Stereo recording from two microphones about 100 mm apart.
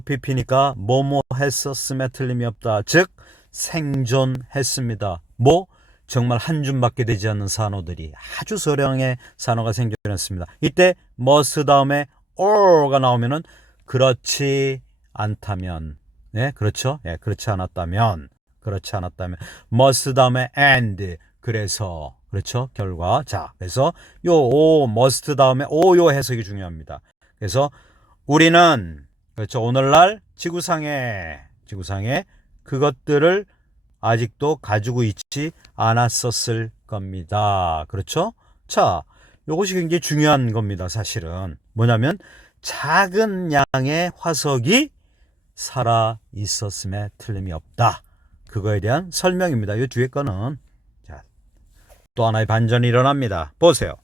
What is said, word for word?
피피니까 뭐뭐 했었음에 틀림이 없다. 즉 생존했습니다. 뭐? 정말 한 줌밖에 되지 않는 산호들이 아주 소량의 산호가 생존했습니다. 이때 must 다음에 or가 나오면은 그렇지 않다면, 네, 그렇죠? 예, 그렇지 않았다면, 그렇지 않았다면, must 다음에 and, 그래서, 그렇죠? 결과. 자, 그래서 요 o, must 다음에 o, 요 해석이 중요합니다. 그래서 우리는, 그렇죠? 오늘날 지구상에, 지구상에 그것들을 아직도 가지고 있지 않았었을 겁니다. 그렇죠? 자, 이것이 굉장히 중요한 겁니다. 사실은 뭐냐면 작은 양의 화석이 살아 있었음에 틀림이 없다. 그거에 대한 설명입니다. 이 뒤에 거는 자, 또 하나의 반전이 일어납니다. 보세요.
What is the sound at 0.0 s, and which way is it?
Speech, 20° right (ahead or behind).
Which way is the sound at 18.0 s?
20° right (ahead or behind).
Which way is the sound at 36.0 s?
15° right (ahead or behind).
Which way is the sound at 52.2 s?
15° right (ahead or behind).